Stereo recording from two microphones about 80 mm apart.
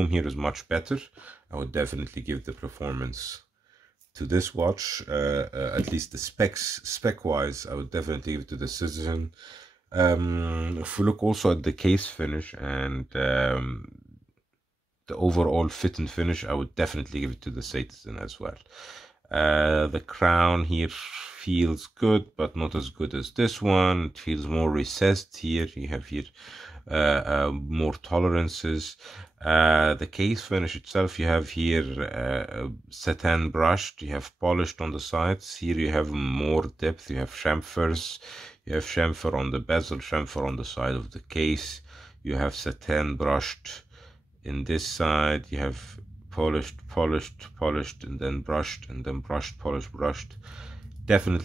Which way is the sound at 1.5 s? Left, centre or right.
Right.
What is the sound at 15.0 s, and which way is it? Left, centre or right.
Speech, centre.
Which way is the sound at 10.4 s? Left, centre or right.
Centre.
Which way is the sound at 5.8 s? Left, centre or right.
Right.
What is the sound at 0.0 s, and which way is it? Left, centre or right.
Speech, centre.